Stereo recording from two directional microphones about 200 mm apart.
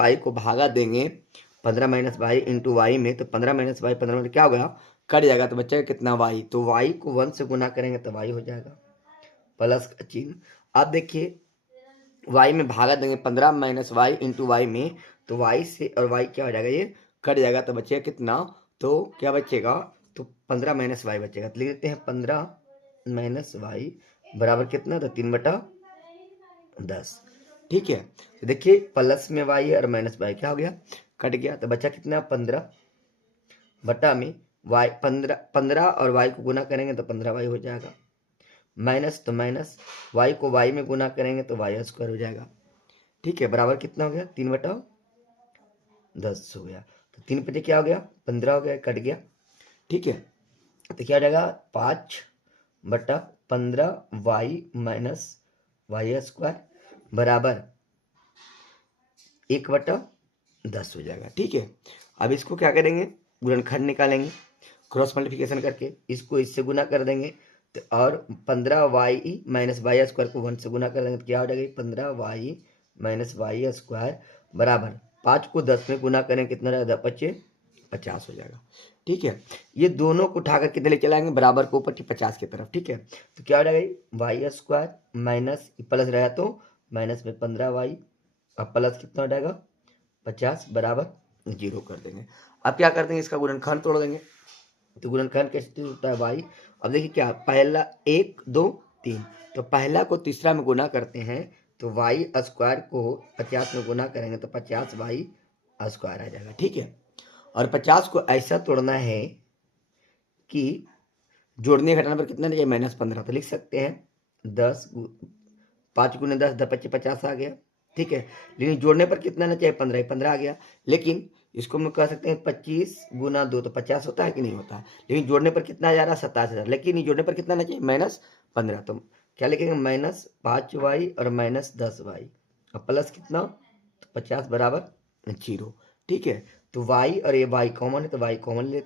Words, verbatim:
Y को भागा देंगे पंद्रह माइनस वाई इंटू वाई में, तो पंद्रह माइनस वाई पंद्रह में क्या होगा, कट जाएगा, तो बचेगा कितना वाई। तो वाई को वन से गुना करेंगे तो वाई हो जाएगा प्लस का चिन्ह। अब देखिए वाई में भागा देंगे पंद्रह माइनस वाई इंटू वाई में, तो वाई से और वाई क्या हो जाएगा, ये कट जाएगा, तो बचेगा कितना, तो क्या बचेगा, तो पंद्रह माइनस वाई बचेगा। तो लिख देते हैं पंद्रह माइनस वाई बराबर कितना, तो तीन बटा दस। ठीक है, तो देखिए प्लस में वाई है और माइनस वाई क्या हो गया, कट गया, तो बचा कितना पंद्रह बटा में वाई, पंद्रह पंद्रह और वाई को गुना करेंगे तो पंद्रह वाई हो जाएगा, माइनस तो माइनस वाई को वाई में गुना करेंगे तो वाई स्क्वायर हो जाएगा। ठीक है, बराबर कितना हो गया, तीन बटा दस हो गया। तो तीन पचे क्या हो गया, पंद्रह हो गया, कट गया। ठीक है, तो क्या हो जाएगा, पाँच बटा पंद्रह वाई माइनस वाई स्क्वायर बराबर एक बटा दस हो जाएगा। ठीक है, अब इसको क्या करेंगे, गुणनखंड निकालेंगे क्रॉस मल्टीप्लिकेशन करके, इसको इससे गुना कर देंगे तो, और पंद्रह वाई माइनस वाई स्क्वायर को वन से गुना कर देंगे तो क्या हो जाएगा, पंद्रह वाई माइनस वाई स्क्वायर बराबर पाँच को दस में गुना करें कितना रहेगा, पच्चे पचास हो जाएगा। ठीक है, ये दोनों को उठाकर कितने ले चलाएंगे, बराबर को ऊपर की पचास की तरफ। ठीक है, तो क्या हो जाएगा, वाई स्क्वायर माइनस प्लस रहा तो माइनस में पंद्रह वाई और प्लस कितना हो जाएगा पचास बराबर जीरो कर देंगे। अब क्या कर देंगे, इसका गुणनखंड तोड़ देंगे, तो गुणनखंड कैसे होता है वाई। अब देखिए क्या, पहला एक दो तीन, तो पहला को तीसरा में गुना करते हैं तो वाई स्क्वायर को पचास में गुना करेंगे तो पचास वाई स्क्वायर आ जाएगा। ठीक है, और पचास को ऐसा तोड़ना है कि जोड़ने घटाने पर कितना चाहिए, माइनस पंद्रह, तो लिख सकते हैं दस पाँच गुने दस दस पच्चीस पचास आ गया। ठीक है, लेकिन जोड़ने पर कितना ना चाहिए, पंद्रह पंद्रह आ गया, लेकिन इसको हम कह सकते हैं पच्चीस गुना दो तो पचास होता है कि नहीं होता है, लेकिन जोड़ने पर कितना जा रहा है, सत्ताईस हज़ार, लेकिन जोड़ने पर कितना ना चाहिए, माइनस पंद्रह, तो क्या लिखेंगे, माइनस पाँच वाई और माइनस दस वाई और प्लस कितना, तो पचास बराबर जीरो। ठीक है, तो वाई और ये वाई कॉमन है तो वाई कॉमन लेते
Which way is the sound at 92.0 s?
20° left (ahead or behind).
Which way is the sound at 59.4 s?
40° left (ahead or behind).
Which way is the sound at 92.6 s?
5° left (ahead or behind).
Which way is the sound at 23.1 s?
45° left (ahead or behind).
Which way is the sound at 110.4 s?
40° left (ahead or behind).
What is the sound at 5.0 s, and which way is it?
Speech, 25° left (ahead or behind).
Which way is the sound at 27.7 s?
30° left (ahead or behind).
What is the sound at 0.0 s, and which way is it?
Speech, 40° left (ahead or behind).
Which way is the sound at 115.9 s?
40° left (ahead or behind).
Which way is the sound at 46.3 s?
35° left (ahead or behind).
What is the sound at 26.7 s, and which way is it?
Speech, 40° left (ahead or behind).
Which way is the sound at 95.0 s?
40° left (ahead or behind).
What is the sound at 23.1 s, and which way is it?
Music, 45° left (ahead or behind).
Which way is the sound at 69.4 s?
45° left (ahead or behind).